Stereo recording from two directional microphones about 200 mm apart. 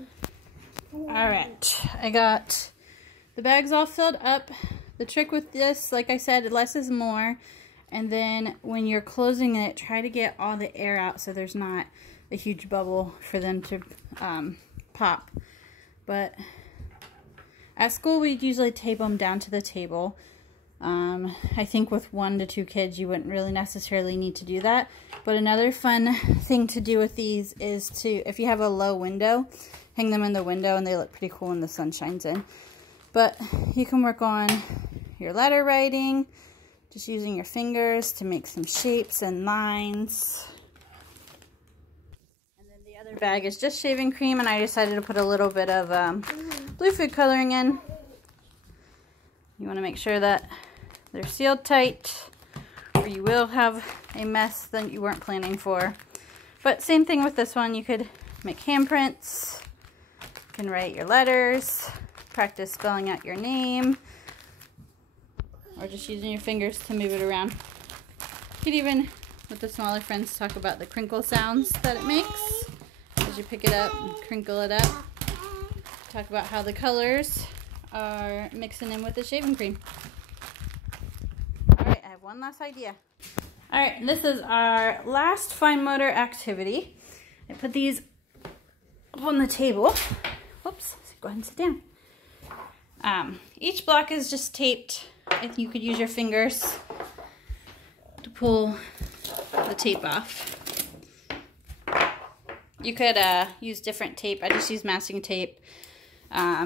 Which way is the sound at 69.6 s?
25° right (ahead or behind).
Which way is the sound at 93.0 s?
Centre (ahead or behind).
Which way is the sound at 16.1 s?
35° left (ahead or behind).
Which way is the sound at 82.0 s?
15° left (ahead or behind).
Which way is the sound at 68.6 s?
5° right (ahead or behind).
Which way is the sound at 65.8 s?
5° right (ahead or behind).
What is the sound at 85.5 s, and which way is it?
Speech, 5° left (ahead or behind).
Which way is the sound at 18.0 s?
30° left (ahead or behind).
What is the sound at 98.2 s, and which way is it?
Speech, centre (ahead or behind).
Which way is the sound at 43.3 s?
20° left (ahead or behind).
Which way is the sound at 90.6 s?
10° left (ahead or behind).